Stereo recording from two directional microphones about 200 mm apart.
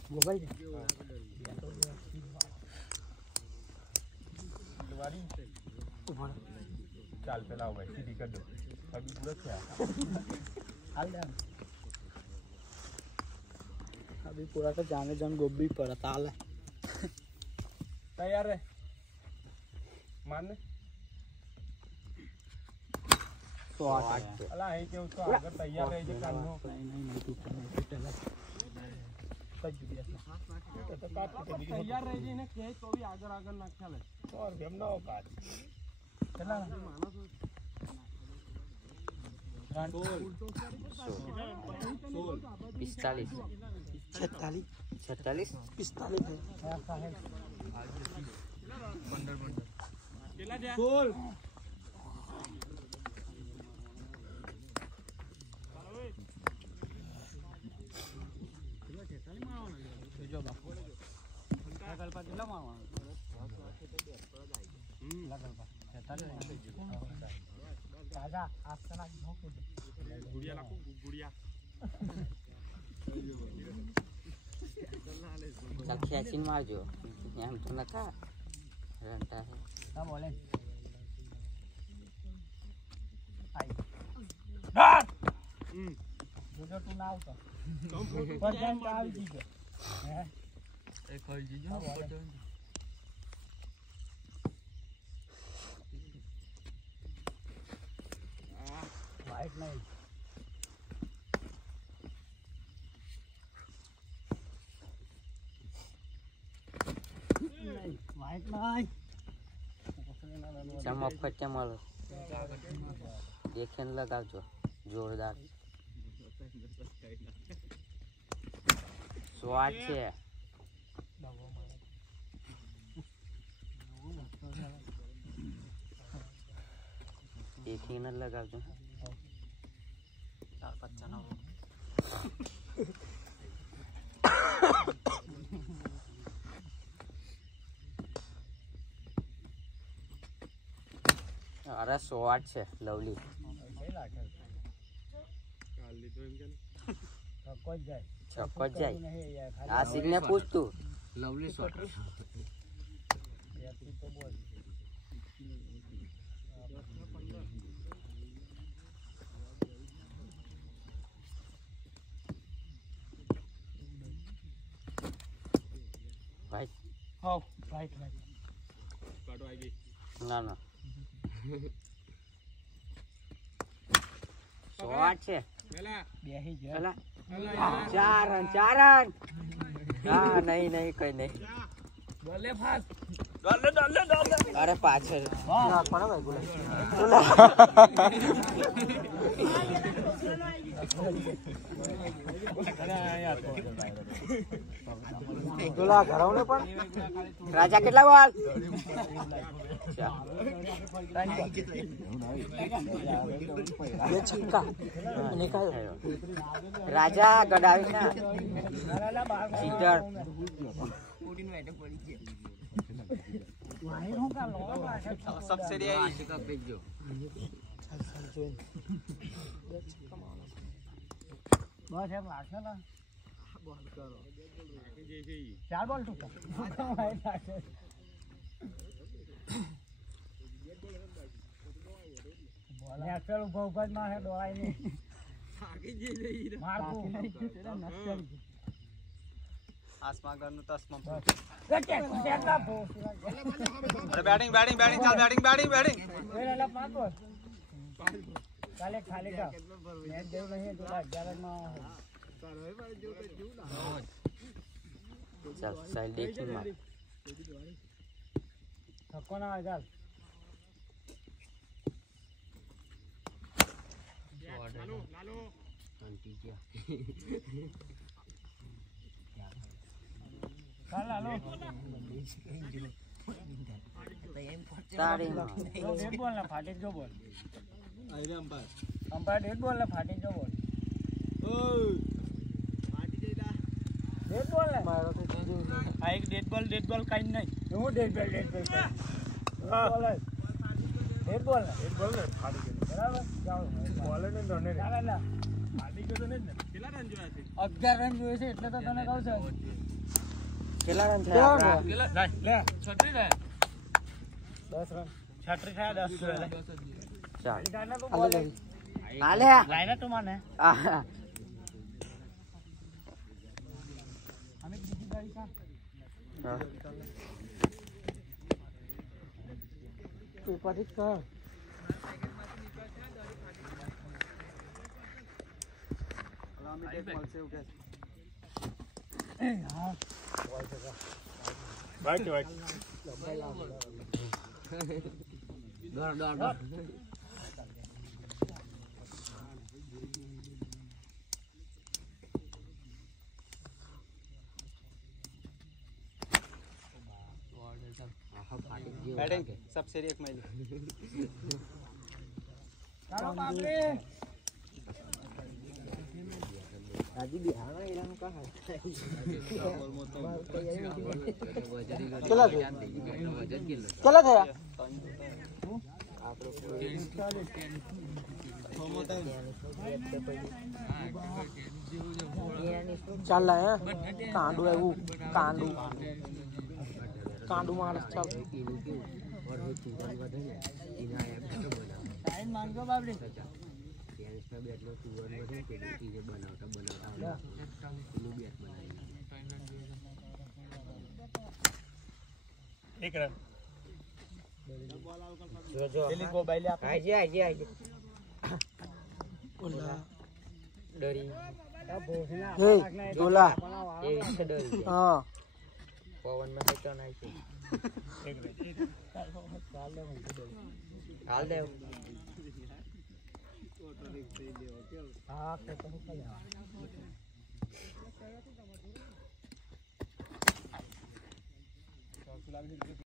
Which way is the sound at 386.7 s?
40° right (ahead or behind).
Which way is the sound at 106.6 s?
5° left (ahead or behind).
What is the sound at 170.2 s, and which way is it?
Speech, 30° right (ahead or behind).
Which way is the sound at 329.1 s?
Centre (ahead or behind).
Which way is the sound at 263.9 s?
25° right (ahead or behind).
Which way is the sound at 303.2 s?
50° right (ahead or behind).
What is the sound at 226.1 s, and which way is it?
Speech, 30° left (ahead or behind).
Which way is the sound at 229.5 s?
60° right (ahead or behind).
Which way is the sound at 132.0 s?
30° right (ahead or behind).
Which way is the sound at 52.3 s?
20° left (ahead or behind).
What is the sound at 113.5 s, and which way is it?
Speech, 25° right (ahead or behind).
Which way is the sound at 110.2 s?
20° left (ahead or behind).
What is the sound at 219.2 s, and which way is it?
Speech, 35° right (ahead or behind).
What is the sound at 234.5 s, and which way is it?
Speech, centre (ahead or behind).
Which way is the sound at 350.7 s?
50° right (ahead or behind).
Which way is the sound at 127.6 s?
30° right (ahead or behind).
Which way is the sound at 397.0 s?
50° right (ahead or behind).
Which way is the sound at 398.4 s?
55° right (ahead or behind).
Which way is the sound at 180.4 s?
30° right (ahead or behind).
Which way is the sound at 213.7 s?
20° left (ahead or behind).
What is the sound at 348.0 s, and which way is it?
Wild animals, 50° right (ahead or behind).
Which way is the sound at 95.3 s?
25° right (ahead or behind).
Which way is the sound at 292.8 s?
15° left (ahead or behind).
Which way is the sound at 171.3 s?
50° right (ahead or behind).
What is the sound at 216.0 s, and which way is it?
Speech, 55° right (ahead or behind).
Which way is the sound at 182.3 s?
55° right (ahead or behind).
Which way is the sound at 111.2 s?
25° right (ahead or behind).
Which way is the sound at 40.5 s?
45° right (ahead or behind).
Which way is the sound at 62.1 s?
Centre (ahead or behind).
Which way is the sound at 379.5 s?
50° right (ahead or behind).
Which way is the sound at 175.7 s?
10° right (ahead or behind).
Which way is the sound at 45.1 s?
40° right (ahead or behind).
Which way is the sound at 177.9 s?
35° right (ahead or behind).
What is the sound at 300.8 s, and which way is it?
Speech, 30° right (ahead or behind).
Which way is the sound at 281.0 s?
30° left (ahead or behind).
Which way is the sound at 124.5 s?
50° right (ahead or behind).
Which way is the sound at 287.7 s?
25° left (ahead or behind).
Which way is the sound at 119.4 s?
30° right (ahead or behind).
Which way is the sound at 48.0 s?
20° right (ahead or behind).